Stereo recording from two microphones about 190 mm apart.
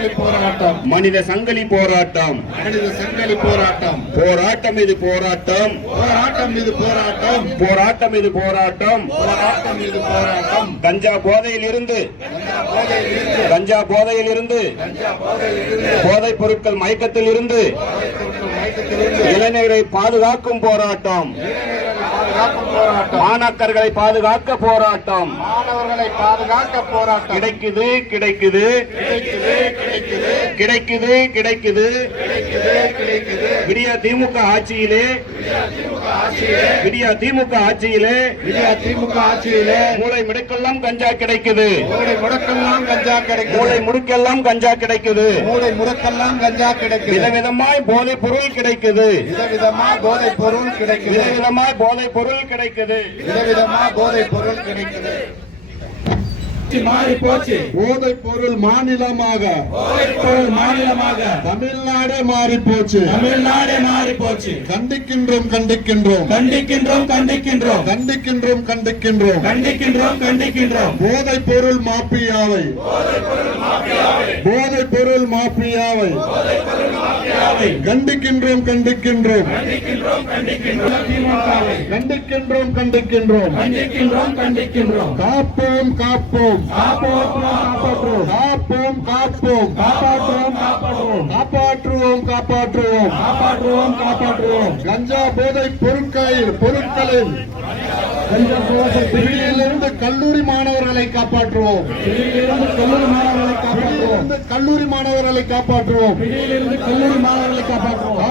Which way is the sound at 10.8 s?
45° left (ahead or behind).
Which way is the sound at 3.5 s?
75° left (ahead or behind).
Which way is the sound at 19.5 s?
30° left (ahead or behind).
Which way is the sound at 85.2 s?
60° right (ahead or behind).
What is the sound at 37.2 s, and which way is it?
A man's voice, 40° right (ahead or behind).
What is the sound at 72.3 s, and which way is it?
Speech, 40° right (ahead or behind).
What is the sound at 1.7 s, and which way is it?
A man's voice, 60° left (ahead or behind).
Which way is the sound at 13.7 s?
55° left (ahead or behind).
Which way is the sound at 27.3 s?
30° right (ahead or behind).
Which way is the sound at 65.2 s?
50° right (ahead or behind).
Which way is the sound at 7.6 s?
50° left (ahead or behind).